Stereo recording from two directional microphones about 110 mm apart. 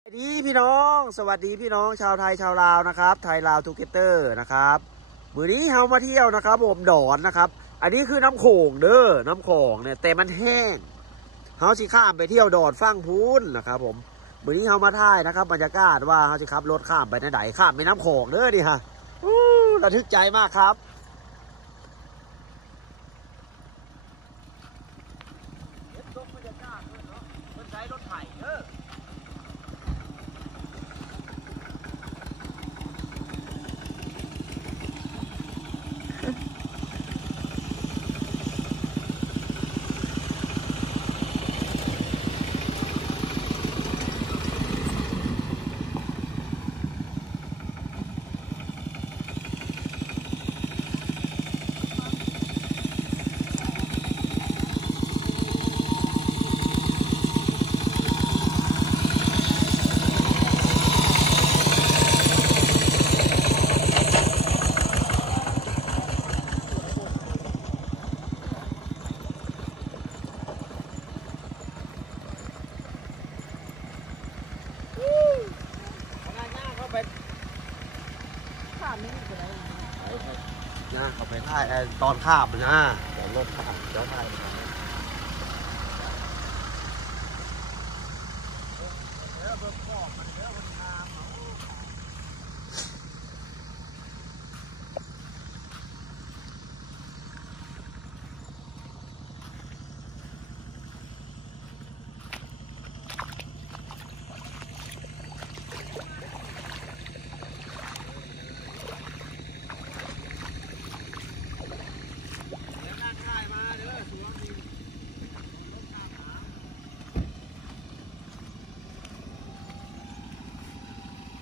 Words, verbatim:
ดีพี่น้องสวัสดีพี่น้องชาวไทยชาวลาวนะครับไทยลาวทูเกเตอร์นะครับมื้อนี้เฮามาเที่ยวนะครับผมดอนนะครับอันนี้คือน้ำโขงเด้อน้ำโขงเนี่ยแต่มันแห้งเฮาสิข้ามไปเที่ยวดอนฟังพูนนะครับผมมื้อนี้เฮามาถ่ายนะครับบรรยากาศว่าเฮาสิขับรถข้ามไปไหนข้ามไปน้ำโขงเด้อดิฮะอู้ระทึกใจมากครับเห็นบรรยากาศเนาะมันใช้รถไถเด้อนะเขาไปถ่ายตอนข้ามนะตอนรถข้ามเดี๋ยวถ่าย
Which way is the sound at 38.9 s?
45° left (ahead or behind).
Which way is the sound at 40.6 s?
65° left (ahead or behind).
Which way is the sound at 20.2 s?
35° right (ahead or behind).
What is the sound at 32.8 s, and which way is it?
Engine, 25° left (ahead or behind).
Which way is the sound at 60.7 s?
65° left (ahead or behind).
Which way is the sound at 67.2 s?
90° left.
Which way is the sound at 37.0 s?
90° left.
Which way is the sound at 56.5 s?
45° left (ahead or behind).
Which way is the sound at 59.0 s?
70° left (ahead or behind).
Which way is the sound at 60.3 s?
85° left.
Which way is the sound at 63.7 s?
90° left.